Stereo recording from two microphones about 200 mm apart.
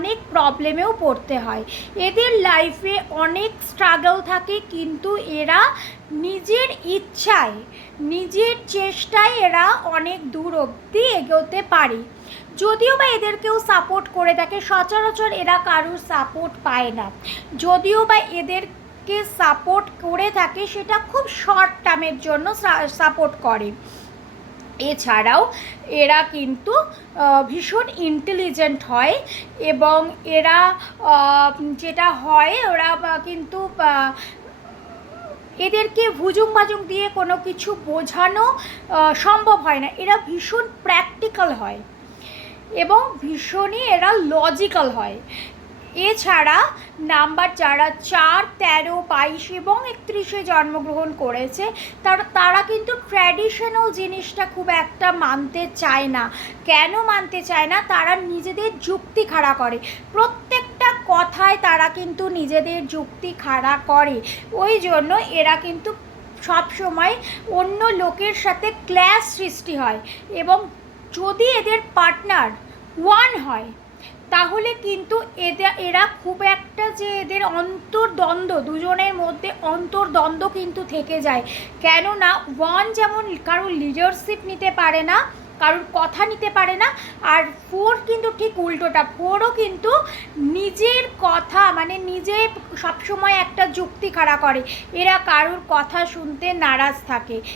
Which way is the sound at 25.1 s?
10° left (ahead or behind).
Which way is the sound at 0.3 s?
10° left (ahead or behind).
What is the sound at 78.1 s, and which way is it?
A woman's voice, 10° left (ahead or behind).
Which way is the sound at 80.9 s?
5° left (ahead or behind).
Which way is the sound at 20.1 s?
5° left (ahead or behind).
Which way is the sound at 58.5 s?
10° left (ahead or behind).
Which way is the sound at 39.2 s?
10° left (ahead or behind).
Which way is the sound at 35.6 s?
5° left (ahead or behind).